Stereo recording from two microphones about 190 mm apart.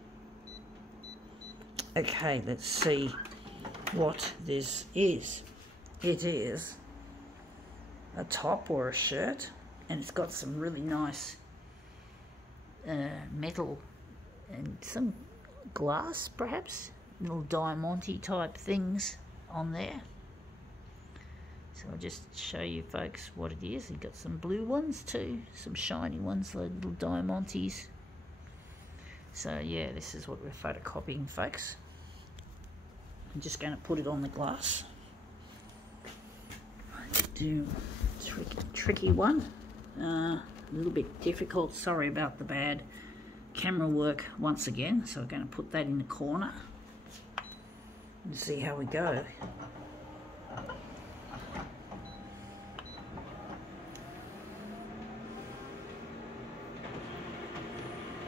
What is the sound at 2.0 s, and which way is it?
Speech, 20° right (ahead or behind).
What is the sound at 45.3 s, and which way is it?
Speech, 5° right (ahead or behind).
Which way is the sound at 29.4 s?
5° right (ahead or behind).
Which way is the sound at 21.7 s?
Centre (ahead or behind).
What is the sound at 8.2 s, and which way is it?
Speech, 15° right (ahead or behind).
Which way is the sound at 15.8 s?
20° right (ahead or behind).